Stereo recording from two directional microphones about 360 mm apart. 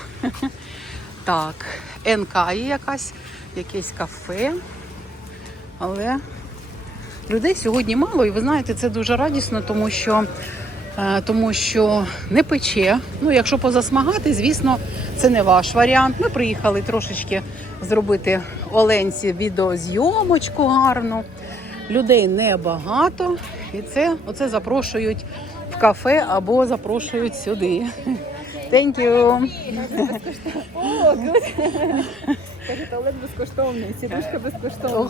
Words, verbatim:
Так, ен ка є якась, якесь кафе. Але людей сьогодні мало, і ви знаєте, це дуже радісно, тому що, тому що не пече. Ну, якщо позасмагати, звісно, це не ваш варіант. Ми приїхали трошечки зробити Оленці відеозйомочку гарну. Людей небагато, і це, оце запрошують в кафе або запрошують сюди. Thank you. О, кажуть, туалет безкоштовний, сідушка безкоштовна.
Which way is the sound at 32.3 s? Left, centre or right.
Centre.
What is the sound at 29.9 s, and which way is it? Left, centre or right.
Speech, centre.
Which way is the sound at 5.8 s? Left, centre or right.
Centre.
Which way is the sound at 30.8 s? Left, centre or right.
Centre.